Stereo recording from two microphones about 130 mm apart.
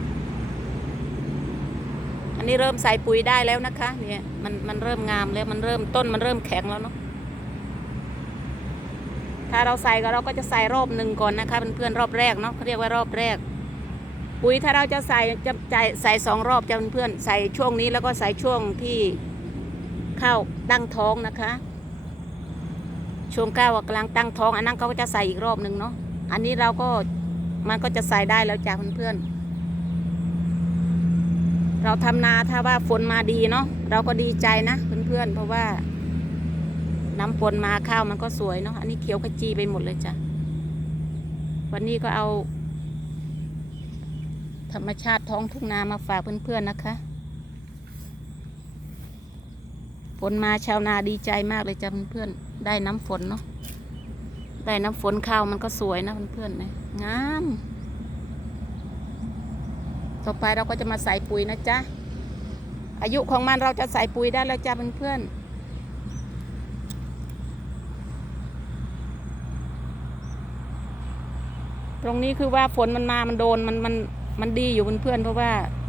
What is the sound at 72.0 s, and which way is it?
Speech, 10° left (ahead or behind).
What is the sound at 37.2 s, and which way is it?
Speech, 10° left (ahead or behind).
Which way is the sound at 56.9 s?
20° left (ahead or behind).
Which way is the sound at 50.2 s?
25° left (ahead or behind).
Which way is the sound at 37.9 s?
15° left (ahead or behind).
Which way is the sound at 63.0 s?
20° left (ahead or behind).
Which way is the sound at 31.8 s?
15° left (ahead or behind).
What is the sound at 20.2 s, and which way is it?
Speech, 20° left (ahead or behind).